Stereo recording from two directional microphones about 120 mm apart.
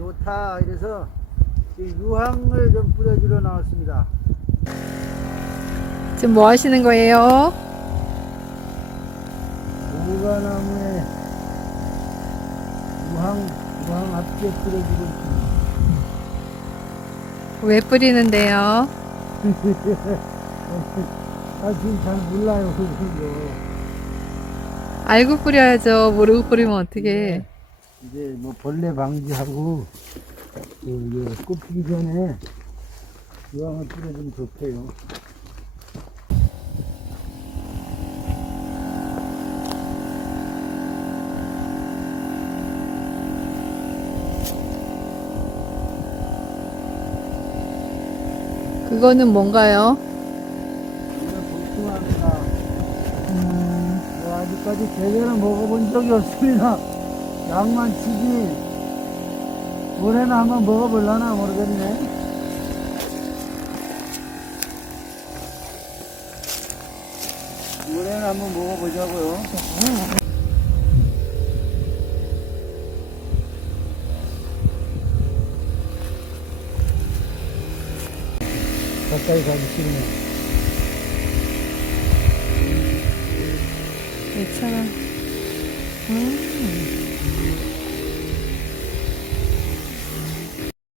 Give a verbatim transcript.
좋다 이래서 유황을 좀 뿌려주러 나왔습니다. 지금 뭐 하시는 거예요? 무화나무에 유황, 유황 앞뒤에 뿌려주고 있습니다. 왜 뿌리는데요? 아, 지금 잘 몰라요. 그거. 알고 뿌려야죠. 모르고 뿌리면 어떡해. 이제 뭐 벌레 방지하고 그 꽃 피기 전에 유황을 뿌려주면 좋대요. 그거는 뭔가요? 이건 복숭아입니다. 음. 아직까지 제대로 먹어본 적이 없습니다. 양만 치지 올해는 한번 먹어볼라나 모르겠네. 올해는 한번 먹어보자고요. 가까이 가기 싫으면 괜찮아. 음.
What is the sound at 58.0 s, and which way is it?
Speech, 45° right (ahead or behind).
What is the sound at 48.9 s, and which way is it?
Speech, 40° right (ahead or behind).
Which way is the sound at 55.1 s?
30° right (ahead or behind).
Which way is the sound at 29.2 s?
15° right (ahead or behind).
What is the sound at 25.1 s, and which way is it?
Speech, 5° left (ahead or behind).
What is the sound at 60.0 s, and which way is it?
Speech, 20° right (ahead or behind).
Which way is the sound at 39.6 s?
30° right (ahead or behind).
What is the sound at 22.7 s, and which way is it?
Vehicle, 15° right (ahead or behind).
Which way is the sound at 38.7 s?
45° right (ahead or behind).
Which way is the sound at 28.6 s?
Centre (ahead or behind).